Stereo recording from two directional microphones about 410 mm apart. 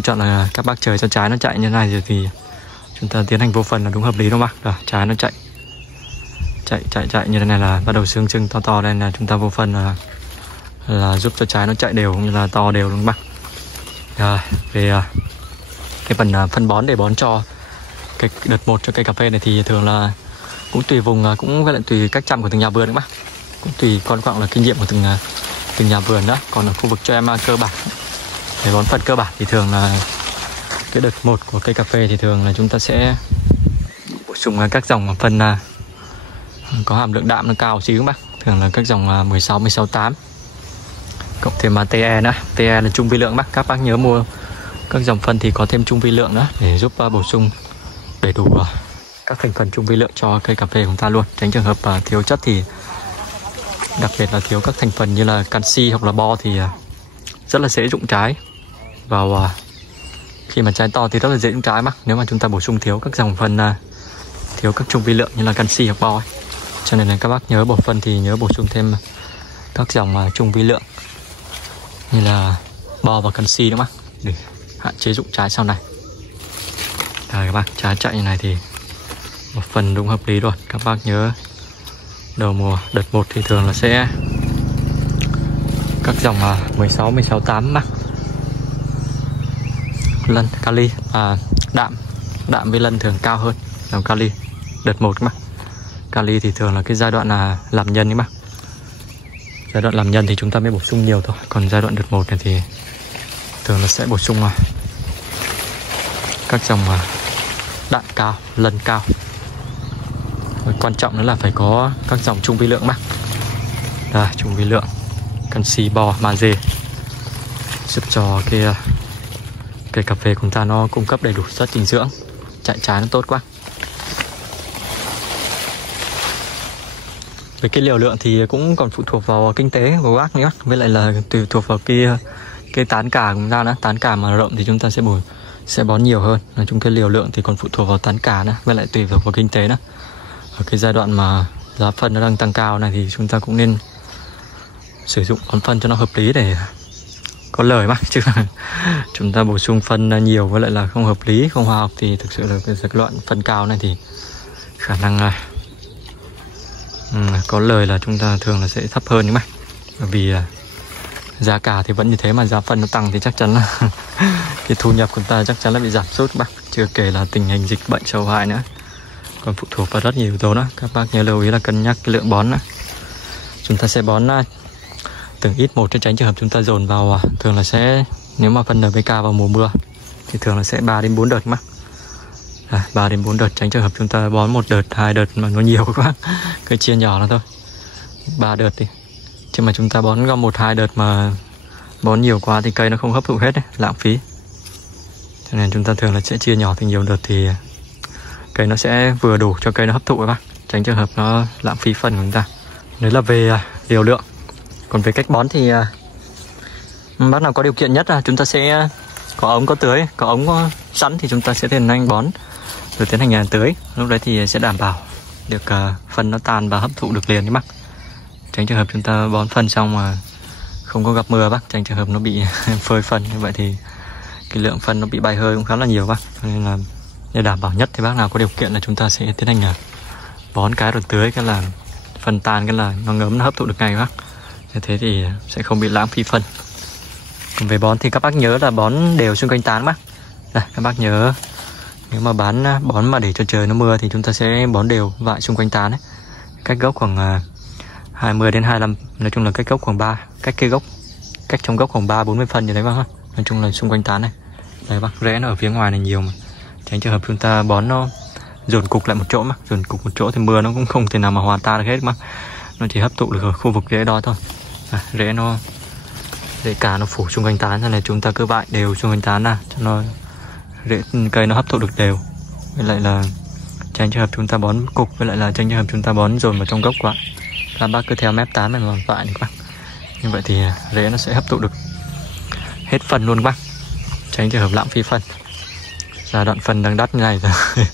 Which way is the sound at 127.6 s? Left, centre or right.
Centre.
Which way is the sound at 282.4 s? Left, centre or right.
Centre.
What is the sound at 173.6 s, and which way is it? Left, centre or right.
Speech, centre.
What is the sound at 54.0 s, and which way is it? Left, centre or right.
Speech, centre.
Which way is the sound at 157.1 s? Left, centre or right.
Centre.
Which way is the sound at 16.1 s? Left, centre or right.
Centre.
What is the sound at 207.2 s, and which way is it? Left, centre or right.
Speech, centre.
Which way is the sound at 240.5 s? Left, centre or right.
Centre.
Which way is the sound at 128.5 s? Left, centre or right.
Left.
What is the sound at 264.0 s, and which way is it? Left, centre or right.
A man's voice, centre.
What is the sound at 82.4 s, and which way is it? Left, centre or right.
Speech, centre.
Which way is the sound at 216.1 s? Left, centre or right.
Centre.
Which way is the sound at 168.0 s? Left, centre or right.
Centre.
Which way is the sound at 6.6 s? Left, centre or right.
Centre.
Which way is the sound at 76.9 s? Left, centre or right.
Centre.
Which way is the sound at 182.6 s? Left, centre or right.
Centre.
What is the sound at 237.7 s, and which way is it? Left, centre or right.
Speech, centre.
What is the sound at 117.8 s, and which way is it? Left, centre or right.
Speech, centre.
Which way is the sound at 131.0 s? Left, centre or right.
Centre.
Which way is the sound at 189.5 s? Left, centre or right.
Centre.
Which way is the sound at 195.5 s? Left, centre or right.
Centre.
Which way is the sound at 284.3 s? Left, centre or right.
Centre.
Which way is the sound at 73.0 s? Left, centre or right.
Centre.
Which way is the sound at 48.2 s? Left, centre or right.
Centre.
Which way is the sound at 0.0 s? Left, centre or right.
Centre.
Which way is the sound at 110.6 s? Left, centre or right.
Centre.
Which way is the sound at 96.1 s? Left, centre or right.
Centre.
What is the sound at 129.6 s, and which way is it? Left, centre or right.
Speech, left.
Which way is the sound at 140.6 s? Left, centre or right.
Centre.